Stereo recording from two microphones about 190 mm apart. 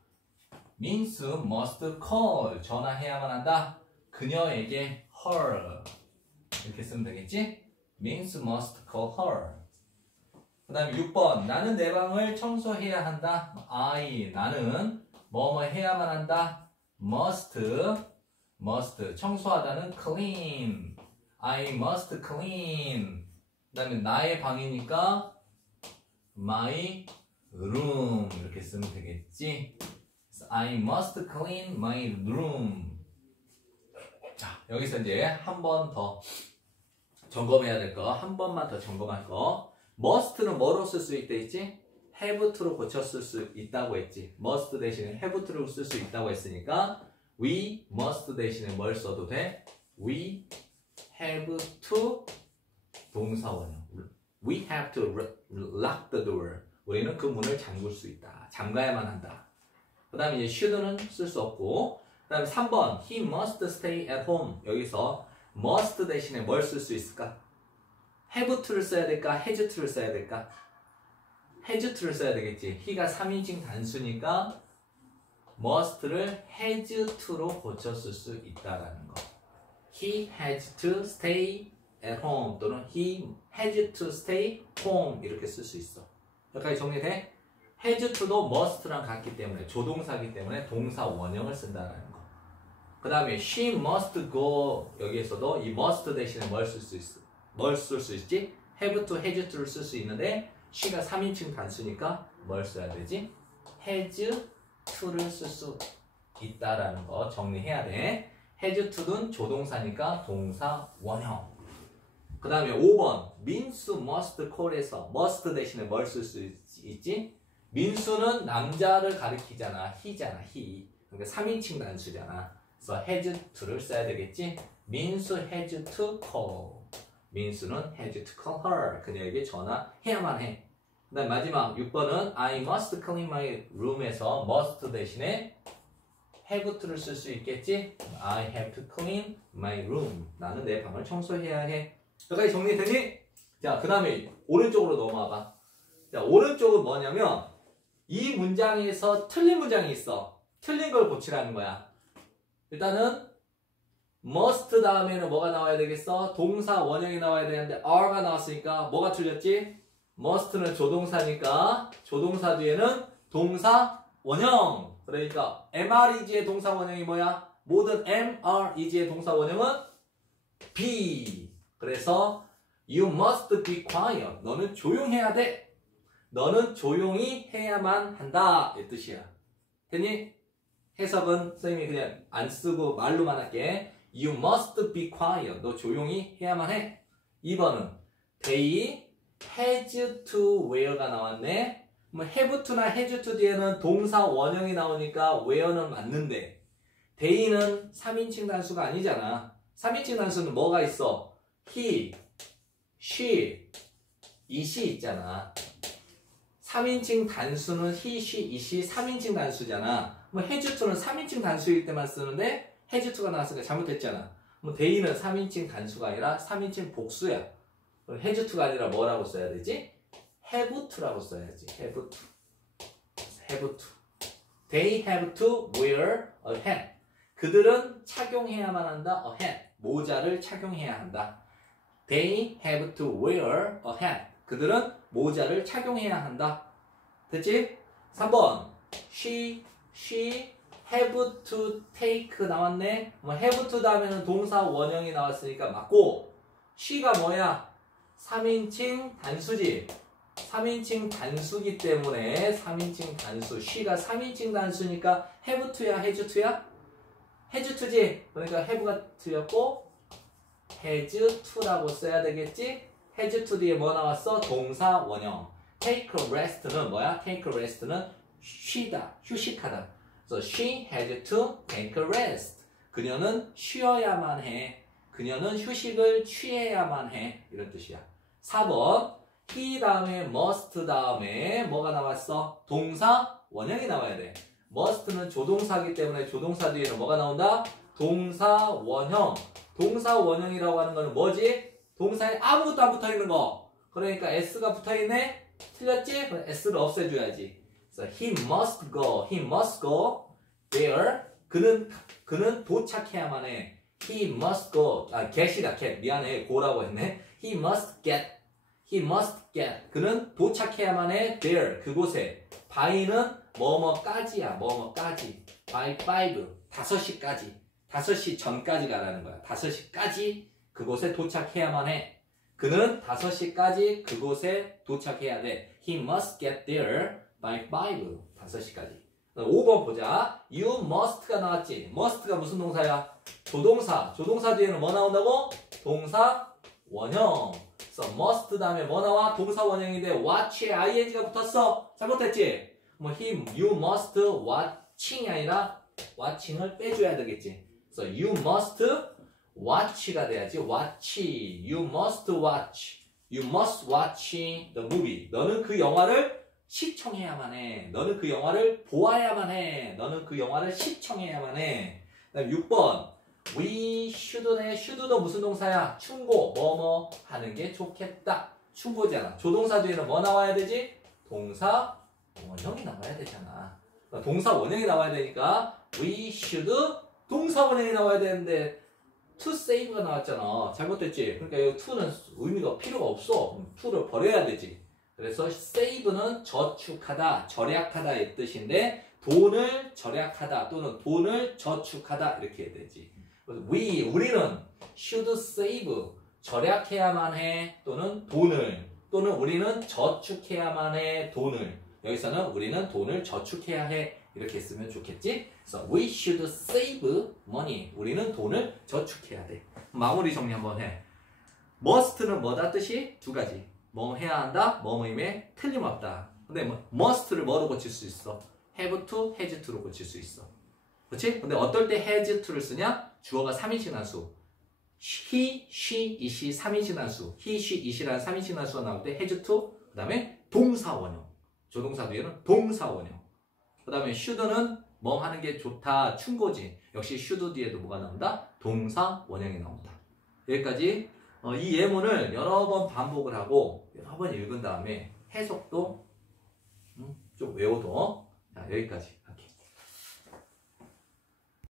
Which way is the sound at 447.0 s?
15° right (ahead or behind).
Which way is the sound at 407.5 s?
30° right (ahead or behind).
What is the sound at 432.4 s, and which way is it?
Speech, centre (ahead or behind).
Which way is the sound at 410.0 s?
5° left (ahead or behind).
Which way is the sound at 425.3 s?
5° right (ahead or behind).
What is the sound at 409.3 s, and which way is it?
Speech, 10° right (ahead or behind).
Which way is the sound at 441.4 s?
5° left (ahead or behind).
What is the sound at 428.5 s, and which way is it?
Speech, 5° right (ahead or behind).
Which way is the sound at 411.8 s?
Centre (ahead or behind).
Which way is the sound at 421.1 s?
Centre (ahead or behind).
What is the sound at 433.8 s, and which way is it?
Speech, centre (ahead or behind).